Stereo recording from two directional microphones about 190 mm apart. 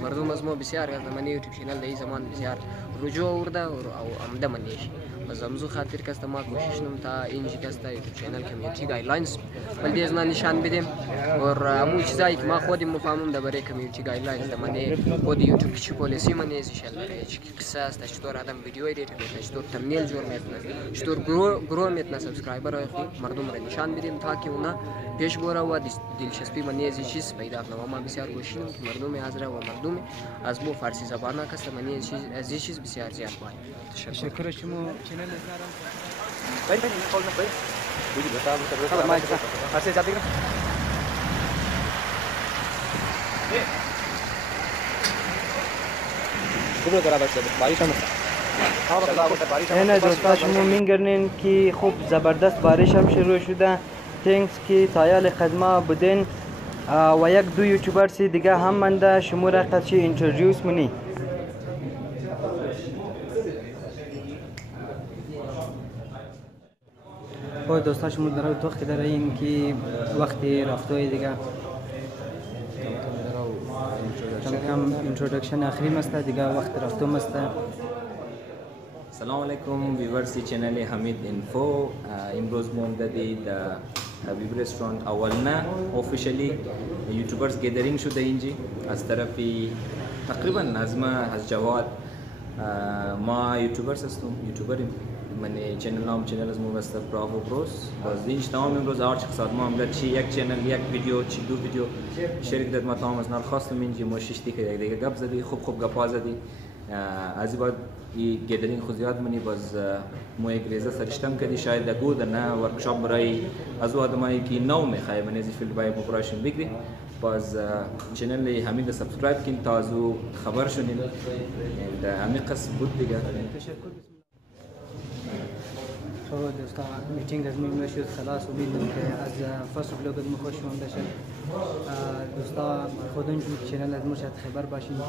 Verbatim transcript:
مردم از ما بسیار از من یوتیوب چینل در این زمان بسیار رجوع آورده و آمده منیش از امزو خاطر کسته ما کوشش نم تا اینجی کسته یوتیوب چینل کمیونیتی گایدلاینز بلدی از نشان بدیم و همون چیزایی که ما خودم مفهمم درباره کمیونیتی گایدلاینز در من خود یوتیوب چی پالیسی من ایش داره چی قصه است چطور آدم ویدیو ادیت میکنه چطور تمنیل جور میکنه چطور گرو گرو میکنه سابسکرایبر های خود مردم را نشان بدیم تا که اونا پیش بره و دلچسپی من ایزی چیز پیدا کنه و ما بسیار کوشش کنیم که مردم حاضر و مردم از بو فارسی زبان کسته من این چیز از این چیز بسیار زیاد باید تشکر شما چینل نظرم باید این کال نکنید بودی بتا بتا بتا ما ایسا فارسی جاتی کنم खूब खराब है बारिश हम दोस्तان شما می‌گردین که خوب زبردست بارش هم شروع شده تانکس که تایال خدمه بودین و یک دو یوتیوبرز دیگه هم منده شما را قدشی اینتروڈیوس منی خب دوستان شما در وقت دارین که وقتی رفتای دیگه کم کم اینترودکشن آخری مسته دیگه وقت رفتو مسته سلام علیکم ویورسی چینل حمید اینفو امروز مونده دی در حبیب رستورانت اولنا اوفیشلی یوتیوبرز گیدرینگ شده اینجی از طرفی تقریبا از ما از جواد ما یوتیوبرز هستم یوتیوبریم من چینل نام چینل از مو بسته براوو بروس باز اینج تمام امروز آر شخصات ما هم چی یک چینل یک ویدیو چی دو ویدیو شرکت داد ما تمام از نار خواستم اینجی ما شش دیگه دیگه گپ زدی خوب خوب گپ زدی از بعد ای گیدرینگ خود زیاد منی باز مو یک ریزه سرشتم کردی شاید دگود نه ورکشاپ برای از آدمایی که نو میخوای من از فیلد بای اپریشن بگیری باز چینل حمید سابسکرایب کین تا از خبر شدین همین قسم بود دیگه تشکر خب دوستان میتینگ از من شد خلاص امیدم که از فصل بلاگ از خوش اومده شد دوستان خودتون چینل از ما خبر باشین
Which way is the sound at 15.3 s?
15° left (ahead or behind).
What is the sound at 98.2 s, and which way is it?
A man's voice, 15° right (ahead or behind).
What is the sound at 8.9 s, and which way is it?
A man's voice, 10° left (ahead or behind).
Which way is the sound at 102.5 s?
15° right (ahead or behind).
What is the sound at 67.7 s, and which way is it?
A man's voice, 5° right (ahead or behind).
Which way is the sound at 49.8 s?
Centre (ahead or behind).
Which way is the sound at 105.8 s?
15° right (ahead or behind).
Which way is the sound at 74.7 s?
Centre (ahead or behind).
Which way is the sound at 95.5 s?
15° right (ahead or behind).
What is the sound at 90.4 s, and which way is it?
A man's voice, 15° right (ahead or behind).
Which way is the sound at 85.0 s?
20° right (ahead or behind).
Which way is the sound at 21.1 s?
10° right (ahead or behind).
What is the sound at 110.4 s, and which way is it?
A man's voice, 15° right (ahead or behind).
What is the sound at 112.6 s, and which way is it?
A man's voice, 15° right (ahead or behind).